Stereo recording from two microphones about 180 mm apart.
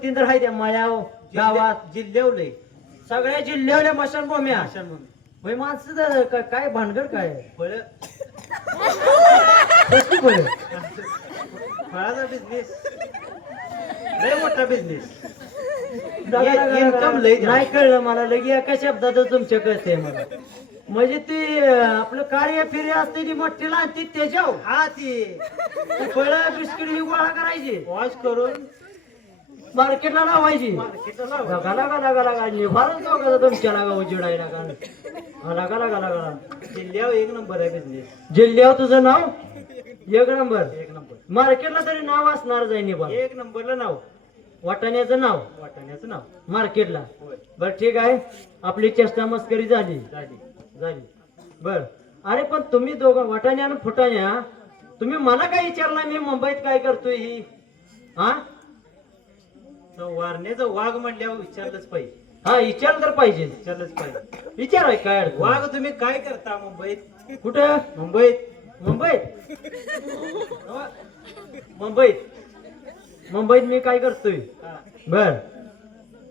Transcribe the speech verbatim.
तीन आहे त्या मळ्याव गावात जिल्ह्यावले सगळ्या जिल्ह्यावल्या मशानभूम्या मशानभूमी माणसं काय भानगड काय फळ फळ फळाचा बिझनेस लय मोठा बिझनेस इन्कम लय नाही कळलं मला लगे एका शब्दात तुमच्या कळते मला म्हणजे ती आपलं कार्य फिरे असते ती मोठी लागते त्याच्या हा ती फळ बिस्किट ही गोळा करायची वॉश करून मार्केटला लावायची मार्केटला लागा लागा लागा लागा निभारून जाऊ तुमच्या लागा उजेडायला का लागा लागा लागा जिल्ह्यावर एक नंबर आहे बिझनेस जिल्ह्यावर तुझं नाव एक नंबर एक नंबर मार्केटला तरी नाव असणार जाई निभा एक नंबरला नाव वाटाण्याचं नाव वाटाण्याचं नाव मार्केटला बर ठीक आहे आपली चेष्टा मस्करी झाली झाली झाली बर अरे पण तुम्ही दोघं वाटाण्या आणि फुटाण्या तुम्ही मला काय विचारला मी मुंबईत काय करतोय ही हा वारण्याचा वाघ म्हणल्यावर विचारलंच पाहिजे हा विचार तर पाहिजे विचारलंच पाहिजे विचाराय काय वाघ तुम्ही काय करता मुंबईत कुठं मुंबईत मुंबईत मुंबईत मुंबईत मी काय करतोय बर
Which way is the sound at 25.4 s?
65° right (ahead or behind).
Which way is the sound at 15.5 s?
65° right (ahead or behind).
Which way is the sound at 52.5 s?
25° left (ahead or behind).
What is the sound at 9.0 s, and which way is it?
Snicker, 65° right (ahead or behind).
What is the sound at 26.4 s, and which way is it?
A man's voice, 25° left (ahead or behind).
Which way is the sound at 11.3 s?
70° right (ahead or behind).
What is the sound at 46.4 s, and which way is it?
A man's voice, 25° left (ahead or behind).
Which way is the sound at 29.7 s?
25° left (ahead or behind).